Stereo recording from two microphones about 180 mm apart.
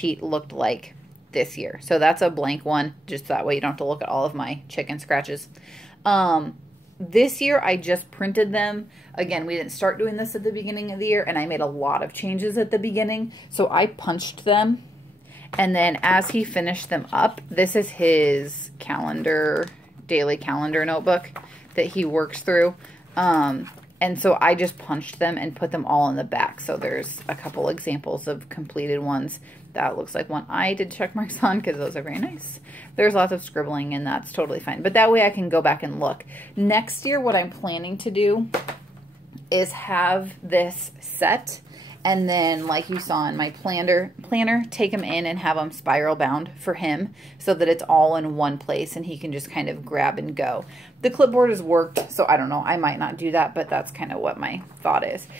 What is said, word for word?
sheet looked like this year. So that's a blank one, just that way you don't have to look at all of my chicken scratches. Um, this year I just printed them. Again, we didn't start doing this at the beginning of the year, and I made a lot of changes at the beginning. So I punched them, and then as he finished them up, this is his calendar, daily calendar notebook that he works through. Um, and so I just punched them and put them all in the back. So there's a couple examples of completed ones. That looks like one I did check marks on because those are very nice. There's lots of scribbling, and that's totally fine. But that way I can go back and look. Next year, what I'm planning to do is have this set, and then, like you saw in my planner, planner, take them in and have them spiral bound for him so that it's all in one place and he can just kind of grab and go. The clipboard has worked, so I don't know. I might not do that, but that's kind of what my thought is.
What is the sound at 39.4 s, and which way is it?
A woman's voice, 15° left (ahead or behind).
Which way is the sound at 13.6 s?
25° left (ahead or behind).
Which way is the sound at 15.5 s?
10° left (ahead or behind).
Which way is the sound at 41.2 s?
15° right (ahead or behind).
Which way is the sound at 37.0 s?
15° left (ahead or behind).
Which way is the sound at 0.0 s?
5° left (ahead or behind).